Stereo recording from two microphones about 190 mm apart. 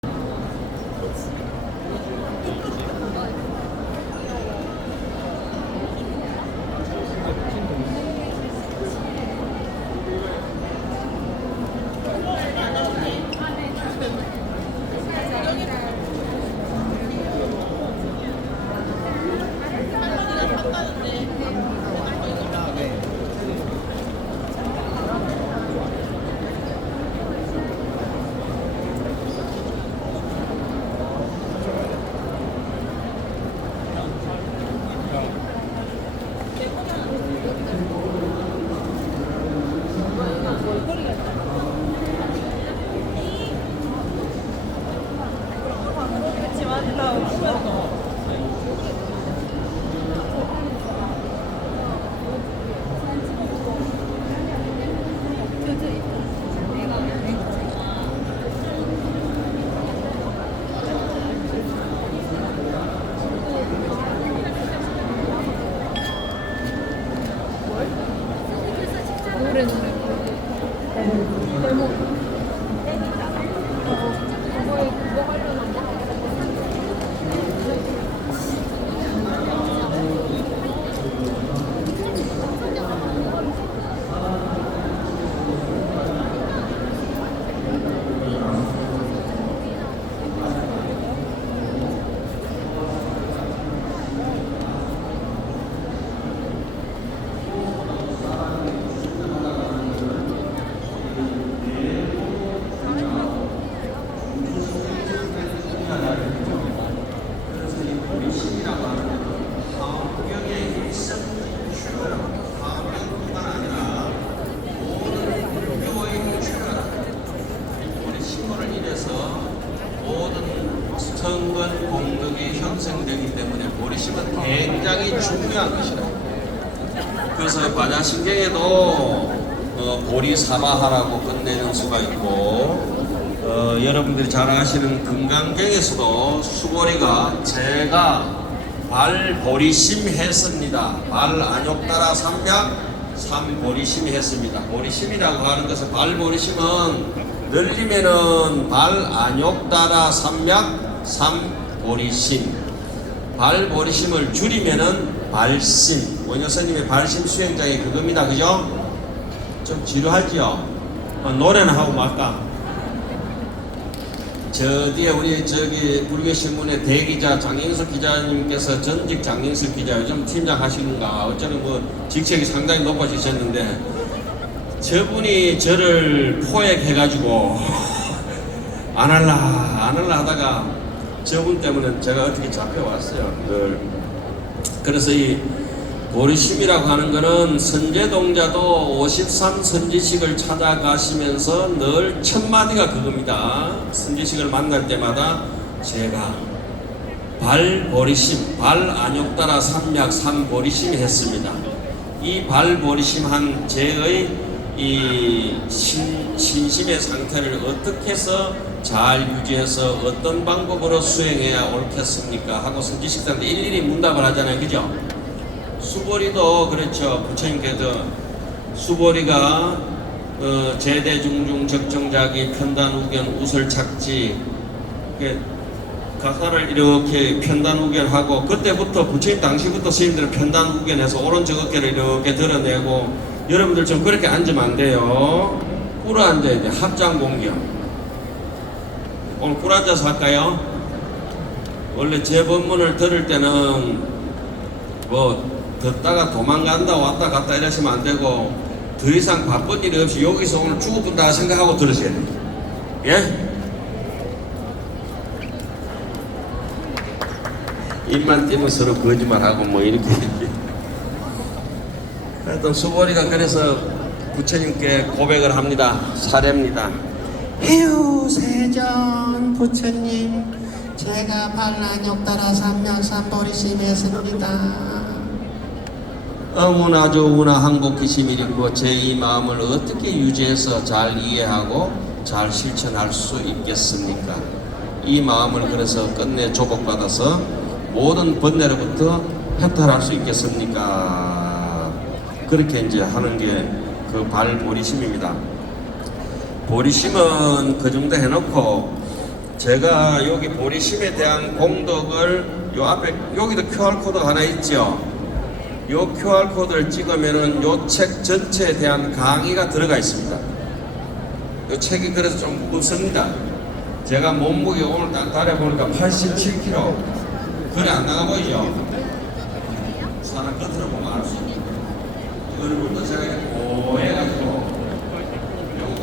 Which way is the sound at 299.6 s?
20° right (ahead or behind).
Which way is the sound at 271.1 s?
25° left (ahead or behind).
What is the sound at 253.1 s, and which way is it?
A man's voice, 10° left (ahead or behind).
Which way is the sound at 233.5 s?
35° right (ahead or behind).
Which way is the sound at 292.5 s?
25° left (ahead or behind).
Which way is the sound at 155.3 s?
20° right (ahead or behind).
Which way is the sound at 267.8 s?
60° right (ahead or behind).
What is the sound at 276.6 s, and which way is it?
Speech, 25° left (ahead or behind).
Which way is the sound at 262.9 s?
55° right (ahead or behind).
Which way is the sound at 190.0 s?
30° right (ahead or behind).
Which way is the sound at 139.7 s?
Centre (ahead or behind).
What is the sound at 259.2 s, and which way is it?
Music, 60° right (ahead or behind).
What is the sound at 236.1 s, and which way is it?
A man's voice, 30° right (ahead or behind).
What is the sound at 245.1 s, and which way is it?
A man's voice, 35° right (ahead or behind).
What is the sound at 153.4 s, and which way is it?
A man's voice, 25° right (ahead or behind).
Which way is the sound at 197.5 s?
30° right (ahead or behind).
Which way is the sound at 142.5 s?
20° right (ahead or behind).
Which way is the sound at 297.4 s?
15° right (ahead or behind).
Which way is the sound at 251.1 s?
50° right (ahead or behind).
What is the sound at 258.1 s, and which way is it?
A man's voice, 35° right (ahead or behind).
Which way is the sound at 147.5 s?
20° right (ahead or behind).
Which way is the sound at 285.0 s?
25° left (ahead or behind).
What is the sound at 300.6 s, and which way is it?
A man's voice, 50° right (ahead or behind).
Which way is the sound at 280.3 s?
25° left (ahead or behind).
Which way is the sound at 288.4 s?
25° left (ahead or behind).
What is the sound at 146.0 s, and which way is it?
A man's voice, 35° right (ahead or behind).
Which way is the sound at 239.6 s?
35° right (ahead or behind).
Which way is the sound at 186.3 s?
30° right (ahead or behind).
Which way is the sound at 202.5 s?
35° right (ahead or behind).